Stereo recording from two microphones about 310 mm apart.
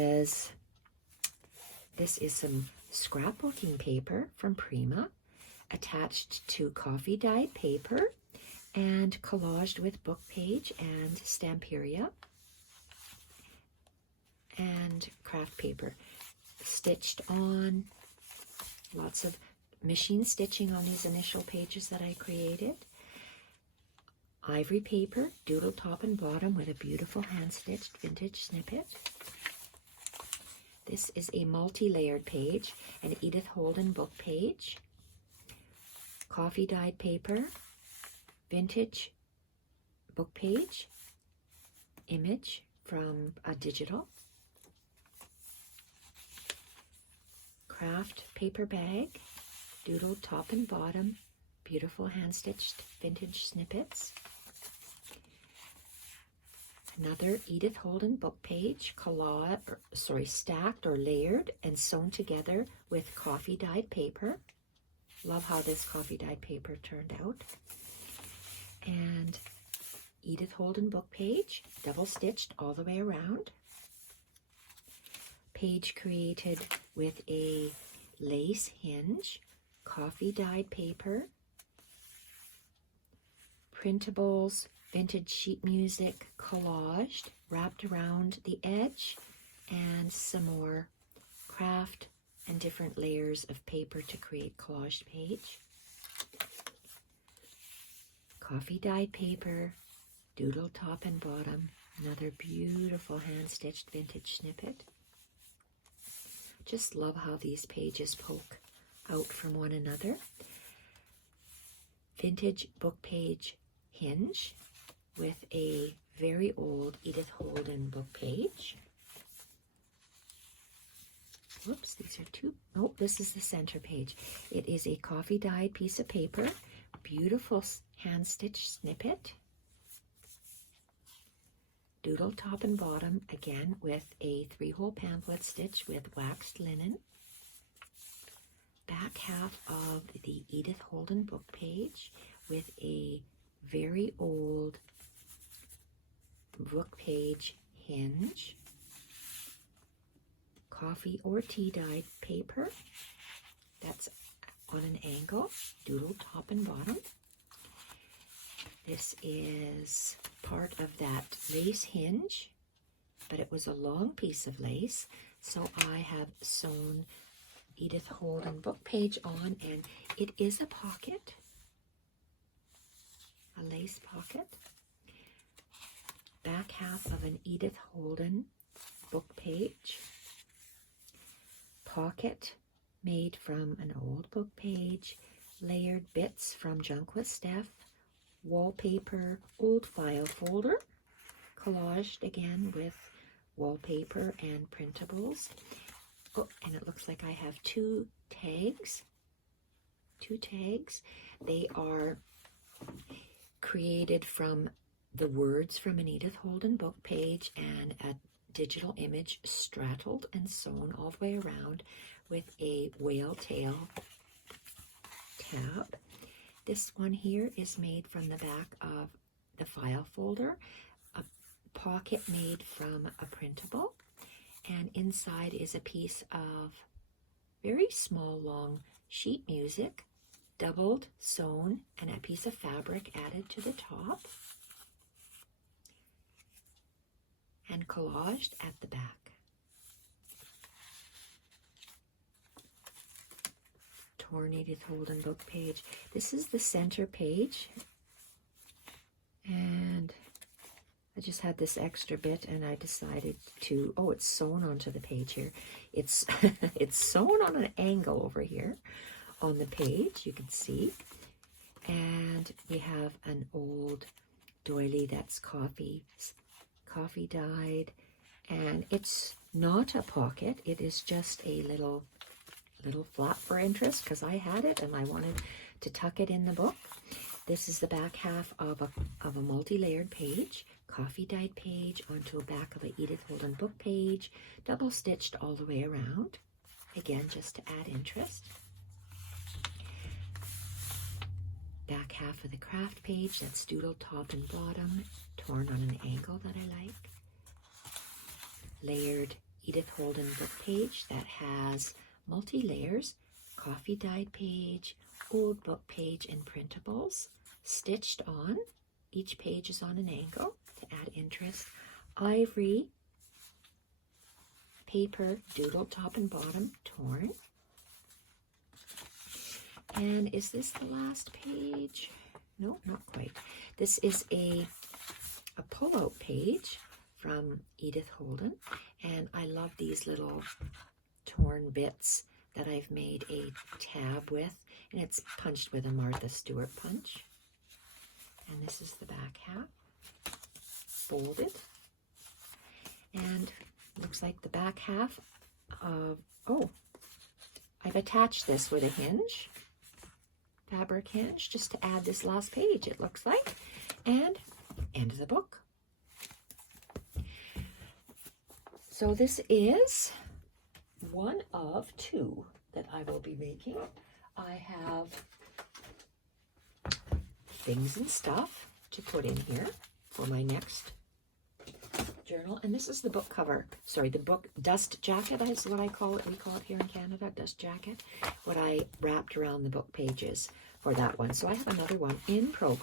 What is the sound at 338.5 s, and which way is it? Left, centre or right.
Speech, right.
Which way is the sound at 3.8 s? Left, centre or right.
Right.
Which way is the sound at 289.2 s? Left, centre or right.
Centre.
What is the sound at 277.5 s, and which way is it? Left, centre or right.
Speech, right.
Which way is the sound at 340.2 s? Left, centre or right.
Centre.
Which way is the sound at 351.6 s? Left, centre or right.
Right.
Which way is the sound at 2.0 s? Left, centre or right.
Right.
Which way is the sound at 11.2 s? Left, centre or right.
Right.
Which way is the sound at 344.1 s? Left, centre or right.
Right.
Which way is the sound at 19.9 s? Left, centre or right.
Right.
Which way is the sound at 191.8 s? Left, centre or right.
Right.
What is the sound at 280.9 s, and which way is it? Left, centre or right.
Speech, right.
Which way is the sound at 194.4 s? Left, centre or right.
Right.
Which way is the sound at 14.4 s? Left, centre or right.
Right.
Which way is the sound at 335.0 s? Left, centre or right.
Right.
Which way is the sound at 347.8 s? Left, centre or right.
Right.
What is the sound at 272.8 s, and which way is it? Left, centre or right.
Speech, right.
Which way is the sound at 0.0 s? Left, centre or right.
Right.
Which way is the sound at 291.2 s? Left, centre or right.
Centre.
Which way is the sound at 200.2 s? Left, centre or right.
Right.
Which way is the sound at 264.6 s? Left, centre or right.
Right.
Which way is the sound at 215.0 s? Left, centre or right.
Centre.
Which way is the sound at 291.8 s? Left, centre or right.
Right.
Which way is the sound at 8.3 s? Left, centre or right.
Right.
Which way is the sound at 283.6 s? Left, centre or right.
Right.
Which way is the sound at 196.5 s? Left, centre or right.
Right.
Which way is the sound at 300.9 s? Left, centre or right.
Right.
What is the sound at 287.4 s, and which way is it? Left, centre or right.
Speech, right.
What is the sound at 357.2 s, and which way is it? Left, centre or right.
Music, right.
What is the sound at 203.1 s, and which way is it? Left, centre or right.
Speech, right.